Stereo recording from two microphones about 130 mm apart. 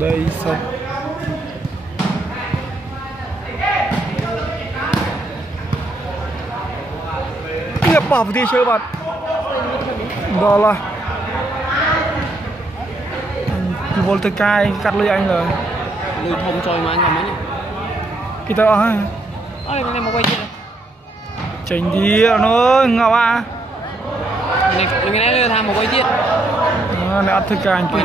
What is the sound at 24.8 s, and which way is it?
Speech, 55° left (ahead or behind).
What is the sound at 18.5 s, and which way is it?
A man's voice, 10° left (ahead or behind).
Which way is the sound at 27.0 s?
15° left (ahead or behind).